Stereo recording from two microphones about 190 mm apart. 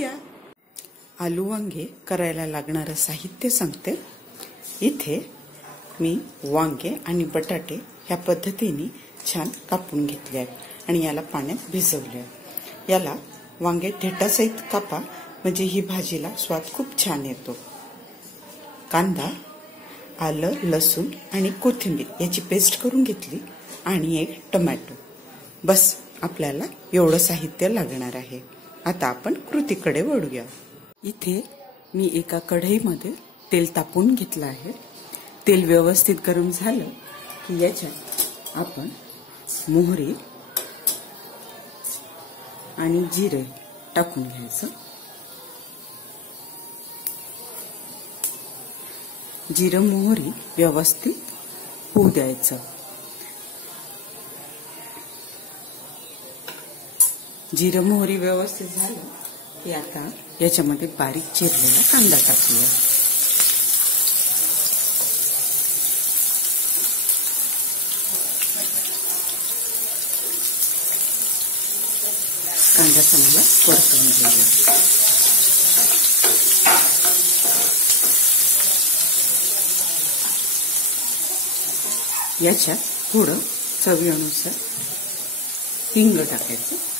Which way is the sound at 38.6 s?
55° left (ahead or behind).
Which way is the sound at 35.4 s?
55° left (ahead or behind).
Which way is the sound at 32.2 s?
60° left (ahead or behind).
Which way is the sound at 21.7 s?
Centre (ahead or behind).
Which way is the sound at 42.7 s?
55° left (ahead or behind).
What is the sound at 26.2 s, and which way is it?
A woman's voice, centre (ahead or behind).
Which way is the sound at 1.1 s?
Centre (ahead or behind).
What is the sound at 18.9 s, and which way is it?
A woman's voice, centre (ahead or behind).